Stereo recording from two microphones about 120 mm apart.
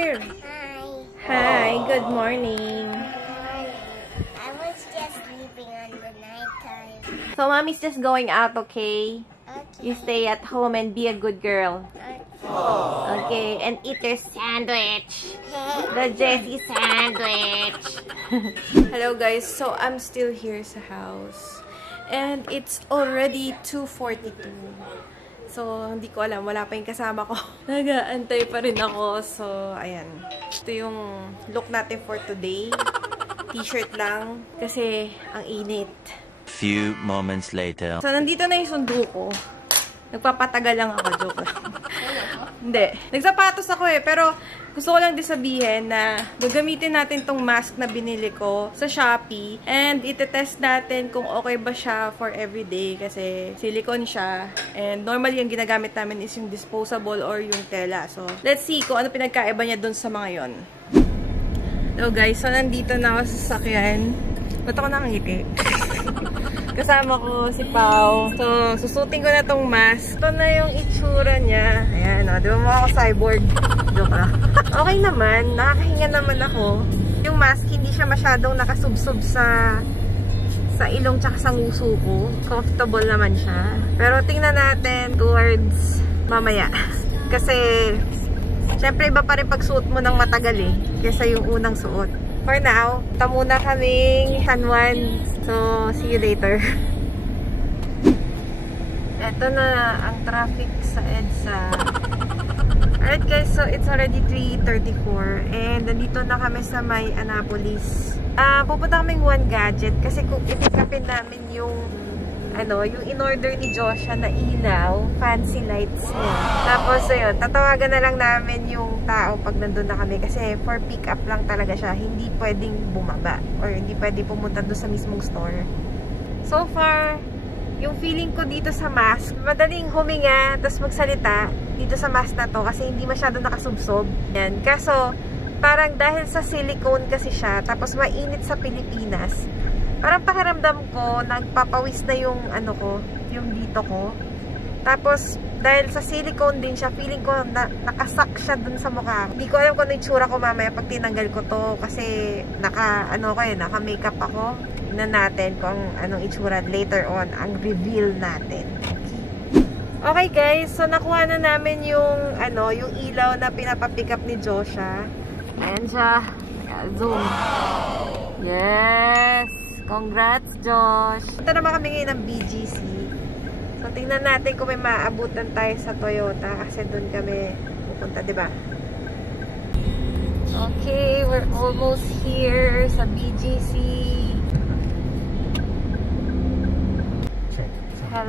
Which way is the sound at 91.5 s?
5° right (ahead or behind).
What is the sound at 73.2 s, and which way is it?
A woman's voice, 10° right (ahead or behind).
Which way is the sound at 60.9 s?
Centre (ahead or behind).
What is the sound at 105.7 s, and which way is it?
Speech, 10° right (ahead or behind).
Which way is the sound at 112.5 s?
15° right (ahead or behind).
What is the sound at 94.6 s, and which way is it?
Speech, 10° right (ahead or behind).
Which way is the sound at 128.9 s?
15° left (ahead or behind).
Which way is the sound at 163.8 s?
Centre (ahead or behind).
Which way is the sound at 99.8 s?
15° right (ahead or behind).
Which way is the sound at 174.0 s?
10° right (ahead or behind).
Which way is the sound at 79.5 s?
15° left (ahead or behind).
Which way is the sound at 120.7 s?
10° right (ahead or behind).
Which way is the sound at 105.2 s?
5° left (ahead or behind).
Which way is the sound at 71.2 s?
15° right (ahead or behind).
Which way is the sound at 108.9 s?
5° right (ahead or behind).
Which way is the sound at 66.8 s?
15° right (ahead or behind).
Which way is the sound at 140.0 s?
10° right (ahead or behind).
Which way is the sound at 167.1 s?
Centre (ahead or behind).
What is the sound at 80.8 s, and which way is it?
A woman's voice, 10° right (ahead or behind).